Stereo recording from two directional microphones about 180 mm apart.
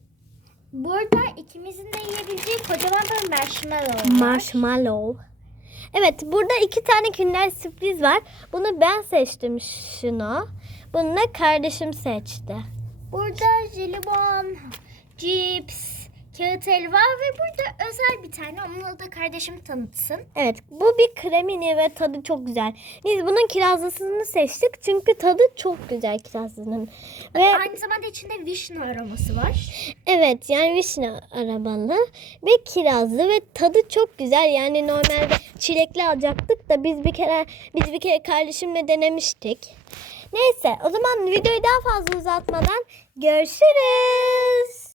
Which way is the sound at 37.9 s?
30° right (ahead or behind).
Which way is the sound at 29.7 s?
20° right (ahead or behind).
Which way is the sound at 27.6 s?
50° right (ahead or behind).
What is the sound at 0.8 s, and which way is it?
A woman's voice, 50° right (ahead or behind).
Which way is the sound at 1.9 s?
10° left (ahead or behind).